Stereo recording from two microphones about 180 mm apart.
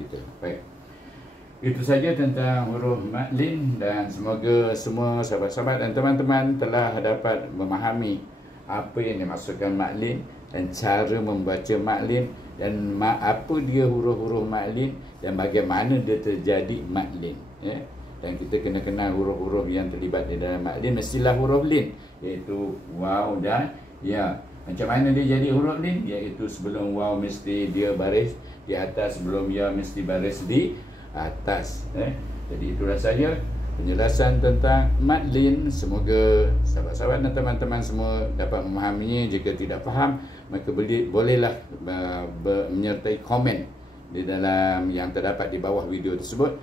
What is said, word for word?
Baik. Itu saja tentang huruf Mad Lin, dan semoga semua sahabat-sahabat dan teman-teman telah dapat memahami apa yang dimaksudkan Mad Lin dan cara membaca Mad Lin, dan apa dia huruf-huruf Mad Lin dan bagaimana dia terjadi Mad Lin, ya. Dan kita kena kenal huruf-huruf yang terlibat di dalam Mad Lin, mestilah huruf Lin, iaitu waw dan ya. Macam mana dia jadi huruf Lin? Iaitu sebelum waw mesti dia baris di atas, sebelum ya mesti baris di atas, eh. Jadi itulah saja penjelasan tentang Mad Lin. Semoga sahabat-sahabat dan teman-teman semua dapat memahaminya. Jika tidak faham, maka bolehlah uh, menyertai komen di dalam yang terdapat di bawah video tersebut.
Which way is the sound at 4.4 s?
20° left (ahead or behind).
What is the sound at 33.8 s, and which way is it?
Speech, 20° left (ahead or behind).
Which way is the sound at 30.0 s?
10° left (ahead or behind).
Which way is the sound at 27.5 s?
10° left (ahead or behind).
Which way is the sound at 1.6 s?
10° left (ahead or behind).